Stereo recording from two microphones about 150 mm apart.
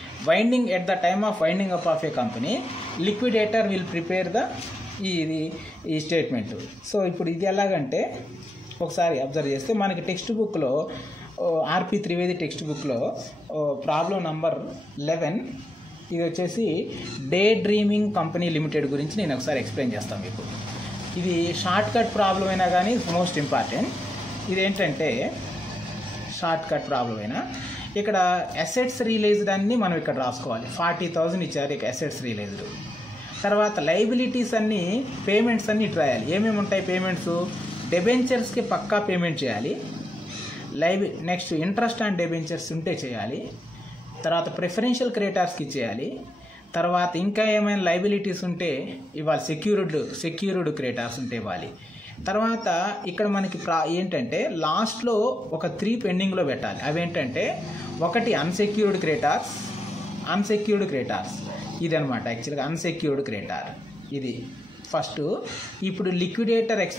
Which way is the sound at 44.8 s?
15° left (ahead or behind).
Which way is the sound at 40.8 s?
10° left (ahead or behind).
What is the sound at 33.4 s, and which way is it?
Speech, 15° left (ahead or behind).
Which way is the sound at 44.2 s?
15° left (ahead or behind).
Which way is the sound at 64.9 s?
20° left (ahead or behind).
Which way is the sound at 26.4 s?
15° left (ahead or behind).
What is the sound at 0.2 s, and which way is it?
Speech, centre (ahead or behind).